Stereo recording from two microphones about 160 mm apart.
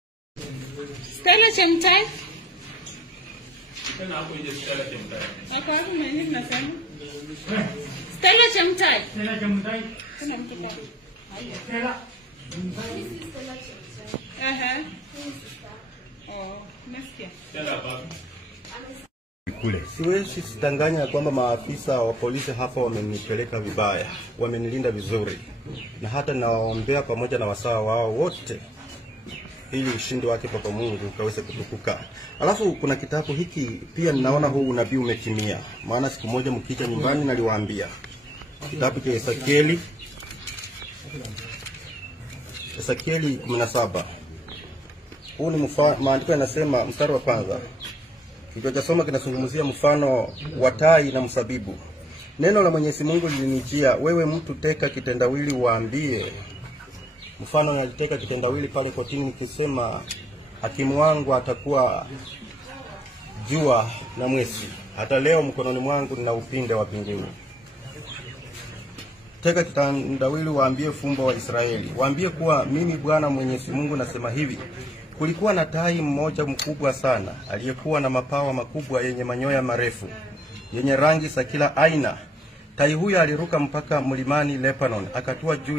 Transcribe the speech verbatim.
Stella Chemtai? Stella Chemtai. Aku mainin nasema. Stella Chemtai. Stella Chemtai. Kuna mtu kwa. Stella. Stella Chemtai. Aha. Oh, nasikia. Stella baba. Kule. Siwezi sidanganya kwamba maafisa wa polisi hapa wamenipeleka vibaya, wamenilinda vizuri, na hata nawaombea pamoja na wasawa wao wote ili ushindi wake Papa Mungu kaweze kutukuka. Alafu kuna kitabu hiki pia ninaona huu unabii umetimia, maana siku moja mkija nyumbani naliwaambia kitabu cha Ezekieli Ezekieli kumi na saba. Huu ni maandiko yanasema, mstari wa kwanza. Kichwa cha somo kinazungumzia mfano wa tai na msabibu. Neno la Mwenyezi Mungu lilinijia, wewe mtu, teka kitendawili waambie. Mfano naliteka kitendawili pale kotini nikisema, hakimu wangu atakuwa jua na mwezi. Hata leo mkononi mwangu nina upinde wa mbinguni. Teka kitendawili waambie fumbo wa Israeli. Waambie kuwa mimi Bwana Mwenyezi Mungu nasema hivi. Kulikuwa na tai mmoja mkubwa sana, aliyekuwa na mapawa makubwa yenye manyoya marefu, yenye rangi za kila aina. Tai huyo aliruka mpaka mlimani Lebanon, akatua juu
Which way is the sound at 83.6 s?
35° left (ahead or behind).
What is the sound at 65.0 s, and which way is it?
A man's voice, 45° left (ahead or behind).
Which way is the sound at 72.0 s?
35° left (ahead or behind).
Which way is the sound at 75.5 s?
40° left (ahead or behind).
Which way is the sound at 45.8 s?
35° left (ahead or behind).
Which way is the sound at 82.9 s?
10° left (ahead or behind).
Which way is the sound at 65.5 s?
35° left (ahead or behind).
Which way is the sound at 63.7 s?
45° left (ahead or behind).